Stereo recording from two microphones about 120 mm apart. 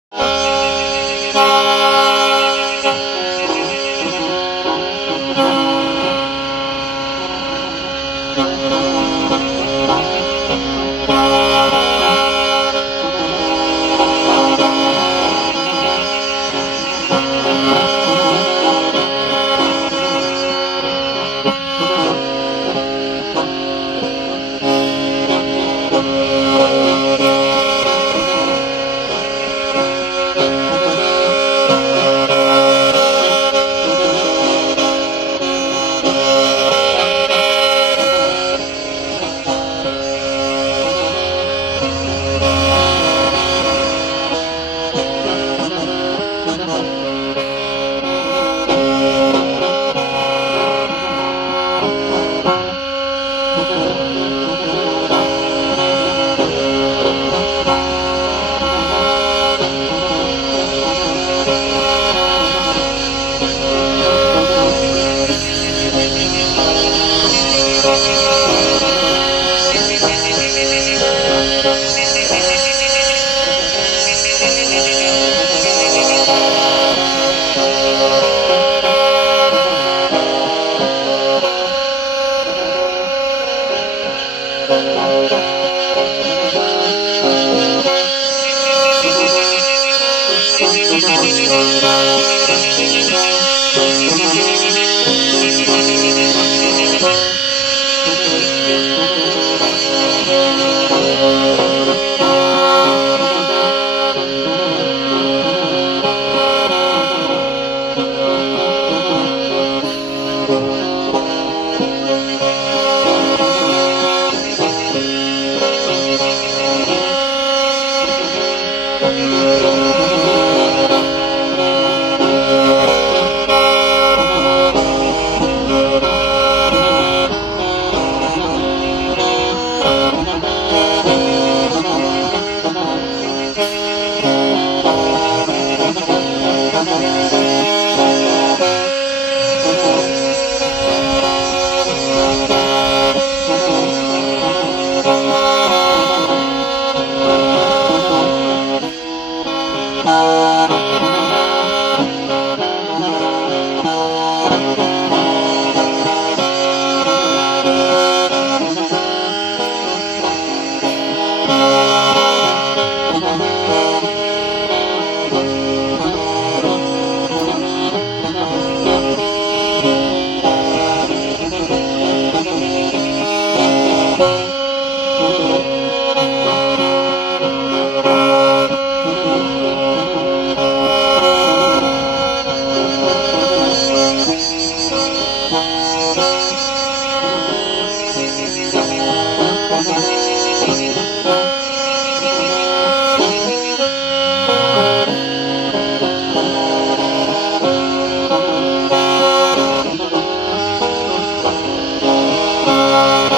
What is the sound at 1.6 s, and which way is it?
Music, 5° right (ahead or behind).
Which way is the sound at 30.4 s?
30° right (ahead or behind).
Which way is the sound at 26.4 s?
35° right (ahead or behind).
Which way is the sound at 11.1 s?
10° right (ahead or behind).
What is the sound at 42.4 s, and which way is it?
Music, 30° right (ahead or behind).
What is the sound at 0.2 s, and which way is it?
Music, 5° right (ahead or behind).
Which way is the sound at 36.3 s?
25° right (ahead or behind).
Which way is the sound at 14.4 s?
15° right (ahead or behind).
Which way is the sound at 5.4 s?
10° right (ahead or behind).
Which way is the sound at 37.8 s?
25° right (ahead or behind).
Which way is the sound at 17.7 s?
20° right (ahead or behind).